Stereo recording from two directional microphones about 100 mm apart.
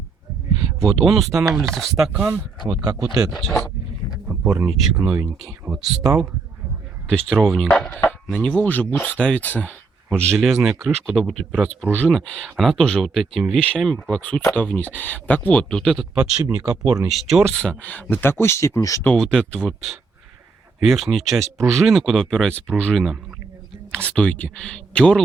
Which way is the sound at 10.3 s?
Centre (ahead or behind).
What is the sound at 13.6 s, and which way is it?
Speech, 10° left (ahead or behind).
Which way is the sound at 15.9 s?
10° right (ahead or behind).